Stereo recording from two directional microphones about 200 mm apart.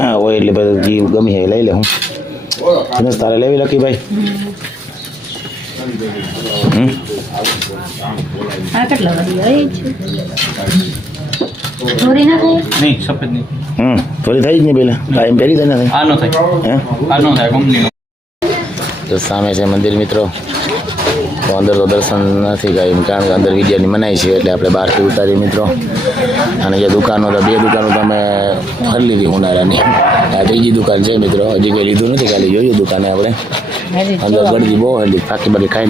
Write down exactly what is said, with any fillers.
હા હોય એટલે બધું જે ગમે એ લઈ લે હું તને તારે લેવી લખી ભાઈ આ કેટલા વાળી થોડી ના થાય નહીં સફેદ નહીં હમ થોડી થઈ જ નહીં પેલા ટાઈમ પહેરી તને આ નો થાય હે આ નો થાય કંપનીનો તો સામે છે મંદિર મિત્રો તો અંદર તો દર્શન નથી કાંઈ કારણ કે અંદર વિડીયોની મનાઈ છે એટલે આપણે બહારથી ઉતારીએ મિત્રો અને જે દુકાનો હતા બે દુકાનો તમે ફરી લીધી ઉનાળાની આ ત્રીજી દુકાન છે મિત્રો હજી કંઈ લીધું નથી ખાલી જોયું દુકાને આપણે અંદર ગળદી બહુ હલી બાકી બધી ખાઈ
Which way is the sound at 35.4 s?
5° right (ahead or behind).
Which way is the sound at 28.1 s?
20° right (ahead or behind).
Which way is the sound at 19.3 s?
5° left (ahead or behind).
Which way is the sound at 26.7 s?
5° right (ahead or behind).